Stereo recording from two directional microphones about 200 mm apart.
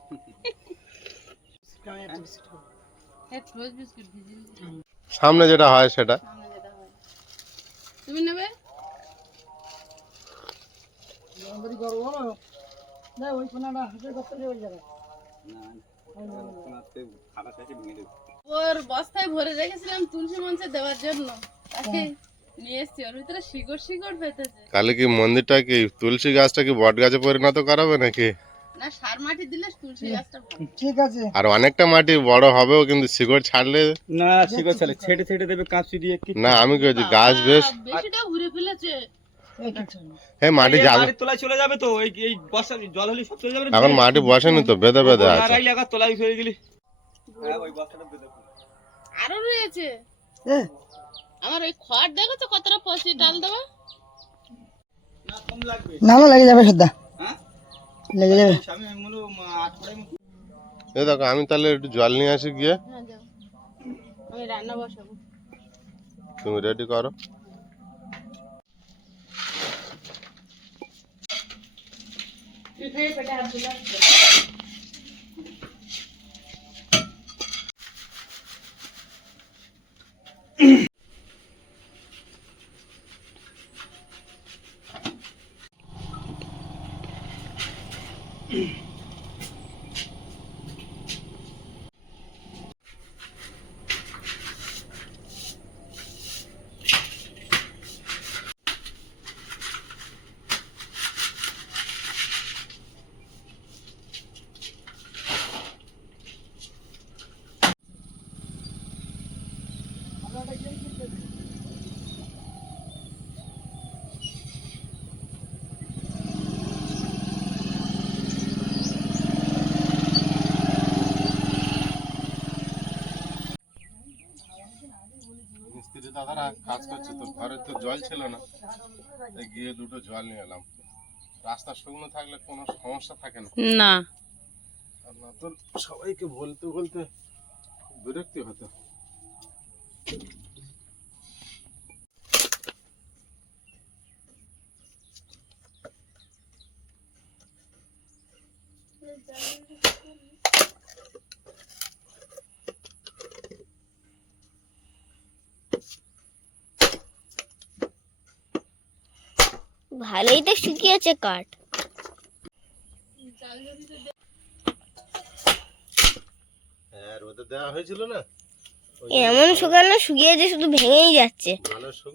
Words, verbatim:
সামনে যেটা হয় সেটা তুমি নেবে বড়ি করব না ওই কোনাটা হাতে করতে ওই জায়গা না কোনাতে খাড়া থেকে ভেঙে দেব ওর বস্তায় ভরে রেখেছিলাম তুলসী মঞ্চে দেওয়ার জন্য তাকে নিয়ে এসেছি ওর ভিতরে শিকড় শিকড় পেতেছে তাহলে কি মন্দিরটা কি তুলসী গাছটা কি বট গাছে পরিণত করাবে নাকি না সার মাটি দিলে তুলসী গাছটা ভালো ঠিক আছে আর অনেকটা মাটি বড় হবেও কিন্তু শিকড় ছাড়লে না শিকড় ছাড়লে ছেড়ে ছেড়ে দেবে কাঁচি দিয়ে কি না আমি কইছি গাছ বেশ বেশিটা ঘুরে ফেলেছে এই মাটি যাবে তোলা চলে যাবে তো এই এই বর্ষা জল হলে সব চলে যাবে এখন মাটি বসেনি তো বেদা বেদা আছে আর আইলে আগা তোলাই হয়ে গেলি হ্যাঁ ওই বর্ষাটা বেদা আরো রয়েছে আমার ওই খড় দেখো তো কতটা পচি ডাল দেব না কম লাগবে না না লাগে যাবে সদা হ্যাঁ লেগে যাবে আমি মনে আট পড়ে এই দেখো আমি তাহলে একটু জল নিয়ে আসি গিয়ে হ্যাঁ যাও আমি রান্না বসাবো তুমি রেডি করো তুই পেটে হাত দিলা দাদারা কাজ করছে তো ঘরে তো জল ছিল না গিয়ে দুটো জল নিয়ে এলাম রাস্তা শুকনো থাকলে কোনো সমস্যা থাকে না না আর না তো সবাইকে বলতে বলতে বিরক্তি হতো ভালোই তো শুকিয়েছে কাঠ হ্যাঁ রোদে দেওয়া হয়েছিল না এমন শুকানো শুকিয়েছে শুধু ভেঙেই যাচ্ছে ভালো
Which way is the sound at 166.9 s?
5° left (ahead or behind).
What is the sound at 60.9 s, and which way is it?
Speech, 5° left (ahead or behind).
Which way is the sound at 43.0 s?
35° left (ahead or behind).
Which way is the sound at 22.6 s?
20° left (ahead or behind).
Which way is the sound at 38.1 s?
40° left (ahead or behind).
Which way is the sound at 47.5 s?
30° right (ahead or behind).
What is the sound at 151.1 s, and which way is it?
Stir, centre (ahead or behind).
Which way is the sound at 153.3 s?
Centre (ahead or behind).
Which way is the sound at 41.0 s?
25° left (ahead or behind).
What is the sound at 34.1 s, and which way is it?
Speech, 35° right (ahead or behind).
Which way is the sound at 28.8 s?
20° left (ahead or behind).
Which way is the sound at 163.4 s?
30° right (ahead or behind).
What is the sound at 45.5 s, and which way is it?
A man's voice, 45° left (ahead or behind).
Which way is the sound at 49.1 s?
40° left (ahead or behind).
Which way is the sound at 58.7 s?
20° right (ahead or behind).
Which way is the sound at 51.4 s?
45° left (ahead or behind).